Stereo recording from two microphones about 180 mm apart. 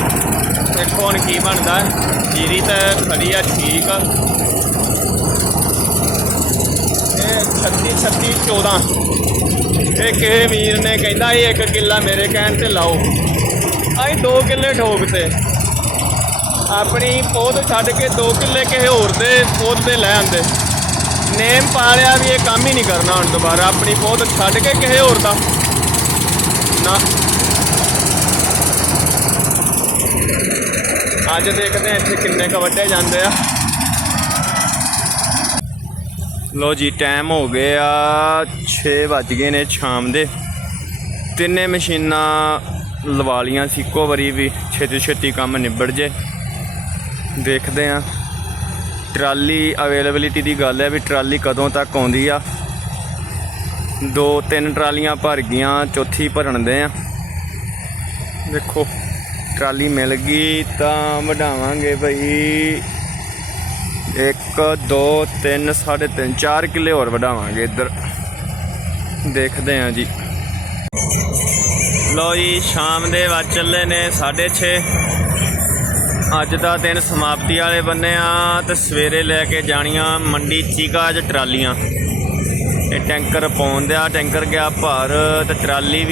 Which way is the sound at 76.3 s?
5° right (ahead or behind).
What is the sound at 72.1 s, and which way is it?
Speech, centre (ahead or behind).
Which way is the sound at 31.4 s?
65° right (ahead or behind).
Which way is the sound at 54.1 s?
10° right (ahead or behind).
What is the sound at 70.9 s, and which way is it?
Music, 65° right (ahead or behind).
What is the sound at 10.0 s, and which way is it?
Speech, 5° right (ahead or behind).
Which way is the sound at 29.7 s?
45° right (ahead or behind).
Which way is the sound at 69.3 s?
10° right (ahead or behind).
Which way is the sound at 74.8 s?
75° right (ahead or behind).